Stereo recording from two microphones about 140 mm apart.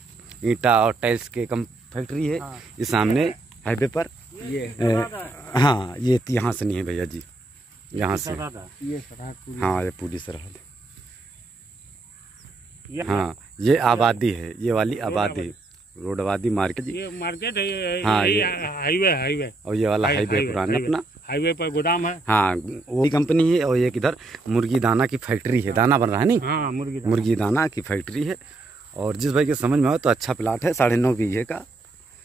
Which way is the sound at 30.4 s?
15° left (ahead or behind).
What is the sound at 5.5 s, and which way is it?
A man's voice, 35° left (ahead or behind).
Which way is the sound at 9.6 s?
10° left (ahead or behind).